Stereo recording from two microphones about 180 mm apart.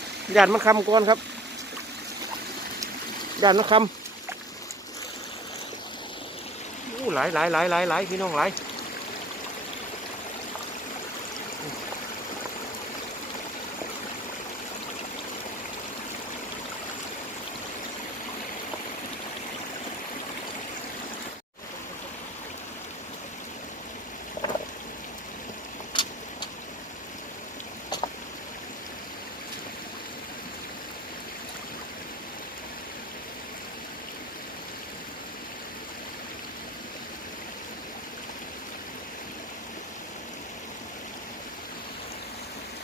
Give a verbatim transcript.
หยาดมะขามก่อนครับหยาดมะขามอู้หลายหลายหลายหลายหลายพี่น้องหลาย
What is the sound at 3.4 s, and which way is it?
Speech, 25° right (ahead or behind).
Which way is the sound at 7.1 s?
Centre (ahead or behind).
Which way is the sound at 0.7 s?
20° right (ahead or behind).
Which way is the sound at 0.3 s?
5° right (ahead or behind).